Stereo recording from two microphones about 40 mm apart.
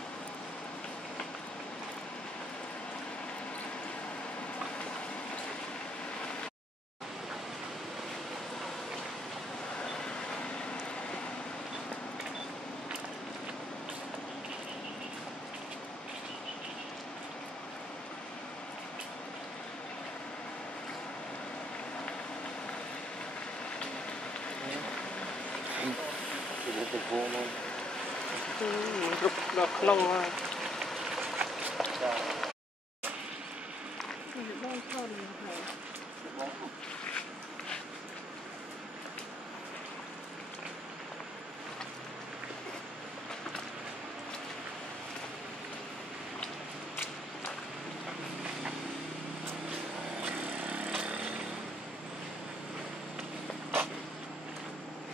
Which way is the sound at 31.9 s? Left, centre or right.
Centre.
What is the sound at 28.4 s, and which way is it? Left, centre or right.
Speech, centre.